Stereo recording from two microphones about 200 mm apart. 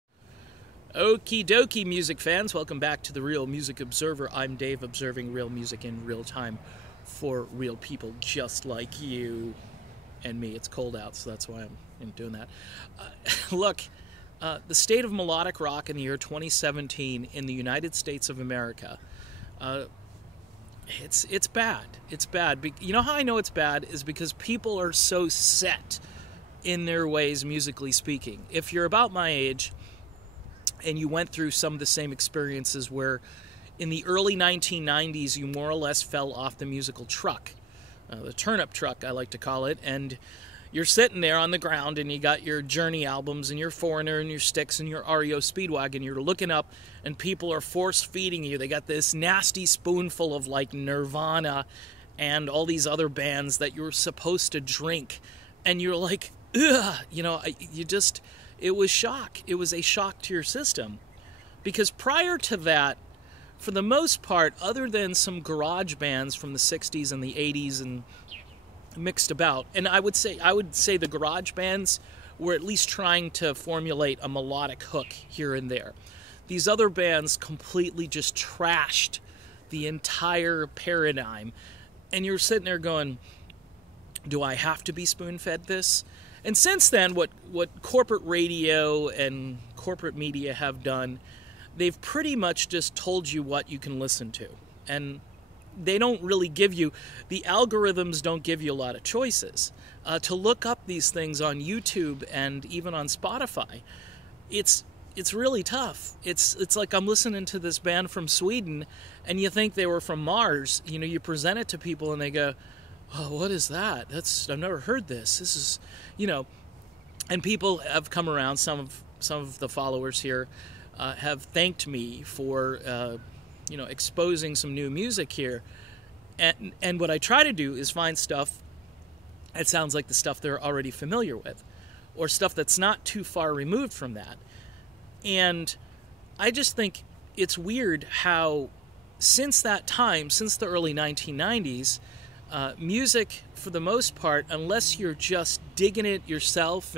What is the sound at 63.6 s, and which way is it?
Speech, 10° right (ahead or behind).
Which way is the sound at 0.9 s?
10° right (ahead or behind).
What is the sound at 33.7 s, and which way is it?
Speech, 10° right (ahead or behind).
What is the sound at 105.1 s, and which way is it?
Speech, 10° right (ahead or behind).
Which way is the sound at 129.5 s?
10° right (ahead or behind).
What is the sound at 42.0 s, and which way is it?
Speech, 10° right (ahead or behind).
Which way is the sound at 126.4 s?
10° right (ahead or behind).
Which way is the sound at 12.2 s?
10° right (ahead or behind).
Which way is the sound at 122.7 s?
10° right (ahead or behind).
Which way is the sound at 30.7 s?
10° right (ahead or behind).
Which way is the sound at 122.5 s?
25° right (ahead or behind).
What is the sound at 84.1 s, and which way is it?
Speech, 10° right (ahead or behind).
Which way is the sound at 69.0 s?
10° right (ahead or behind).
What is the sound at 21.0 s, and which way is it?
Speech, 10° right (ahead or behind).